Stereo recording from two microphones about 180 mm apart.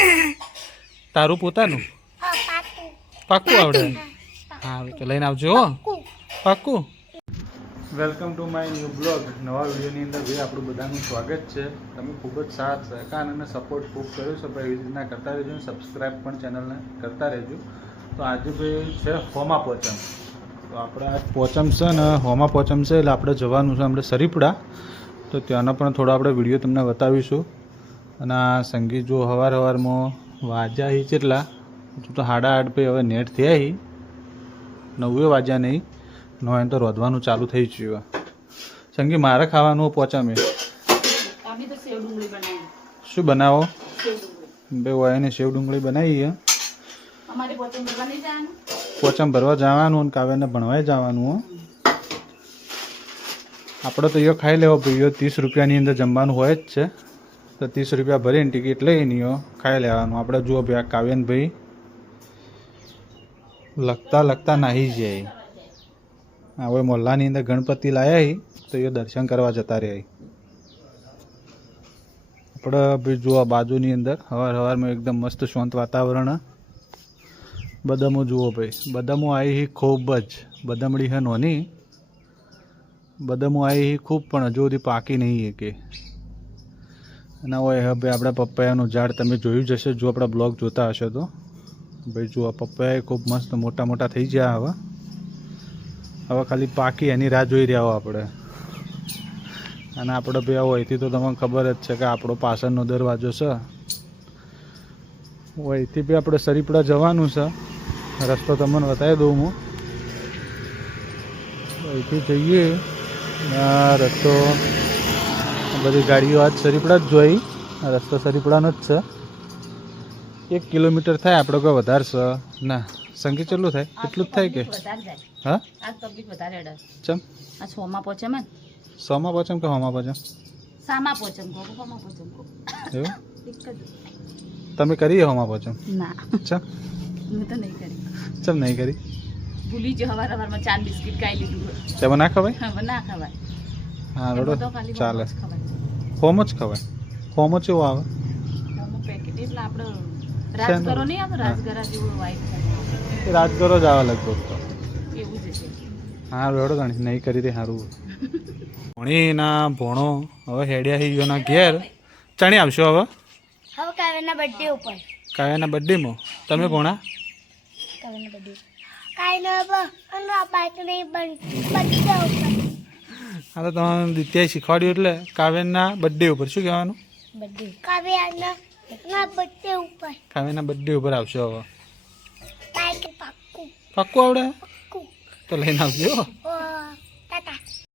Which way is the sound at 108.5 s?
15° right (ahead or behind).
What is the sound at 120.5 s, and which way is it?
Speech, centre (ahead or behind).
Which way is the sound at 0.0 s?
55° right (ahead or behind).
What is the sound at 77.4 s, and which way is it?
Bird, 5° left (ahead or behind).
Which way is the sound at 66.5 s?
5° right (ahead or behind).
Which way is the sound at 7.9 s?
10° right (ahead or behind).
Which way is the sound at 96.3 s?
5° right (ahead or behind).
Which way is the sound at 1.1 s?
Centre (ahead or behind).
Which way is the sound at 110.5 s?
55° left (ahead or behind).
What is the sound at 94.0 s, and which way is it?
Speech, centre (ahead or behind).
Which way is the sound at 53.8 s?
Centre (ahead or behind).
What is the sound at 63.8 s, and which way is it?
Speech, centre (ahead or behind).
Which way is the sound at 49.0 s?
Centre (ahead or behind).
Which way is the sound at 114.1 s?
55° left (ahead or behind).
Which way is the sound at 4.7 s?
Centre (ahead or behind).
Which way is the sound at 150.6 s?
Centre (ahead or behind).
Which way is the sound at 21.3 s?
30° right (ahead or behind).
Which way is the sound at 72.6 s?
10° left (ahead or behind).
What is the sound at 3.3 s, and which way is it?
Speech, centre (ahead or behind).